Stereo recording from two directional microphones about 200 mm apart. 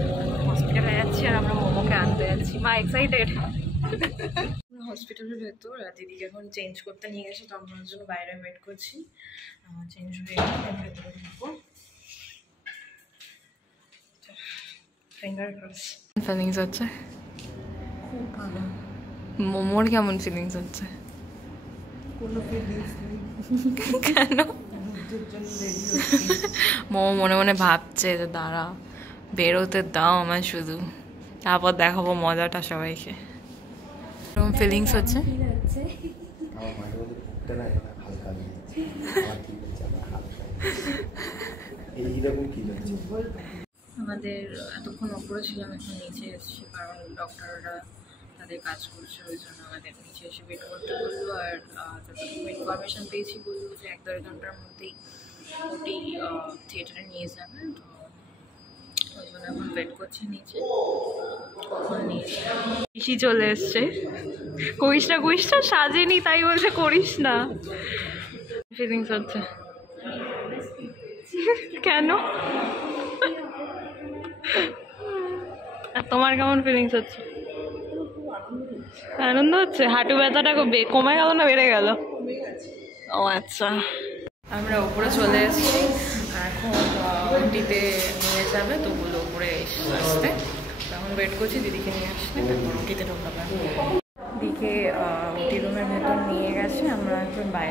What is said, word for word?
হসপিটালে যাচ্ছি আর আমরা মোমোকে আনতে যাচ্ছি। মা এক্সাইটেড। হসপিটালের ভেতর দিদিকে এখন চেঞ্জ করতে নিয়ে গেছে, তো আমরা জন্য বাইরে ওয়েট করছি। চেঞ্জ হয়ে ভেতরে ঢুকবো। Finger cross. ফিলিংস হচ্ছে খুব ভালো। মোমোর কেমন ফিলিংস হচ্ছে? কোনো ফিলিংস নেই। কেন? মোমো মনে মনে ভাবছে যে দাঁড়া বেরোতে দাও আমার শুধু, তারপর দেখাবো মজাটা সবাইকে। কেমন ফিলিংস হচ্ছে? আমাদের এতক্ষণ ওপরে ছিলাম, এখন নিচে এসেছি কারণ ডক্টররা তাদের কাজ করছে, ওই জন্য আমাদের নিচে এসে ওয়েট করতে বললো। আর যতটুকু ইনফরমেশন পেয়েছি বললো যে এক দেড় ঘন্টার মধ্যেই ওটি থিয়েটারে নিয়ে যাবে, তো ওই জন্য এখন ওয়েট করছি নিচে কখন নিয়ে যাবে। পিসি চলে এসছে। করিস না করিস না, সাজেনি তাই বলছে করিস না। ফিলিংস হচ্ছে কেন? আর তোমার কেমন ফিলিংস হচ্ছে? আনন্দ হচ্ছে। হাঁটু ব্যথাটা কমে গেল না বেড়ে গেল? ও আচ্ছা। আমরা উপরে চলে এসেছি, এখন ওটিতে নিয়ে যাবে, তো ওগুলো উপরে আসতে এখন ওয়েট করছি দিদিকে নিয়ে আসতে, তারপর ওটিতে ঢোকাবে। দিকে ওটি রুমের ভেতর নিয়ে গেছে, আমরা এখন বাইরে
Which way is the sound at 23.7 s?
10° left (ahead or behind).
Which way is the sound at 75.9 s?
15° right (ahead or behind).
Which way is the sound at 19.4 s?
10° left (ahead or behind).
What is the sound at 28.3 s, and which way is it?
A woman's voice, 20° left (ahead or behind).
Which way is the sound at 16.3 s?
10° left (ahead or behind).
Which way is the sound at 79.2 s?
25° right (ahead or behind).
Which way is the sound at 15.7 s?
Centre (ahead or behind).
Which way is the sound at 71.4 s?
15° right (ahead or behind).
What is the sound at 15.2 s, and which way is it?
A woman's voice, 10° left (ahead or behind).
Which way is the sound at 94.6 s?
10° left (ahead or behind).